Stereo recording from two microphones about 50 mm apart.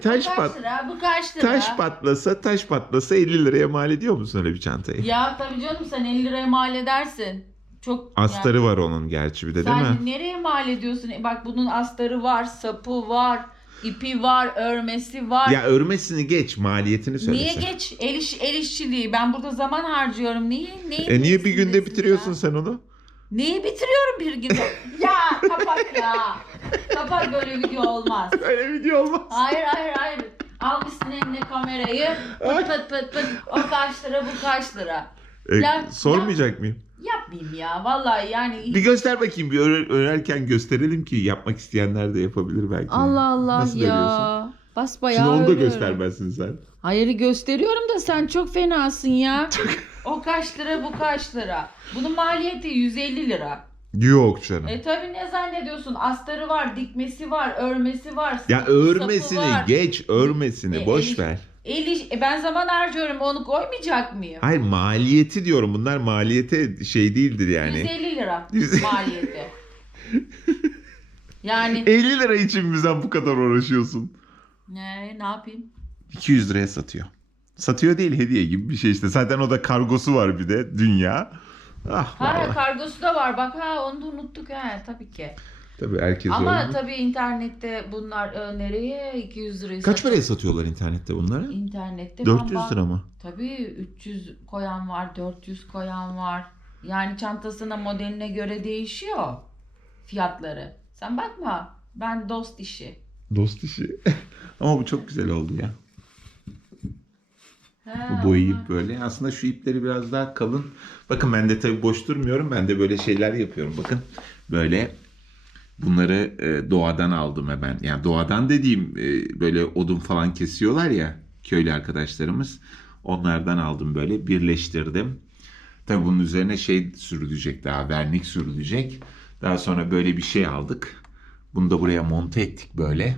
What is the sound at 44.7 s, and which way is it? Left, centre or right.
Speech, left.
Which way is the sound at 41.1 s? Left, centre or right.
Left.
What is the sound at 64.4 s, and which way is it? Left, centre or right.
Speech, left.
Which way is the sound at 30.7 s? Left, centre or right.
Left.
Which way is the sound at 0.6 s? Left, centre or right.
Centre.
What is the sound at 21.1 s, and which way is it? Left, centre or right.
Speech, left.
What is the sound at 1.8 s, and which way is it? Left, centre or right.
A man's voice, left.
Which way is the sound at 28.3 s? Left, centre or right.
Left.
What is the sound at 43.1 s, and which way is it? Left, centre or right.
Speech, left.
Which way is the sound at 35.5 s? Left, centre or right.
Left.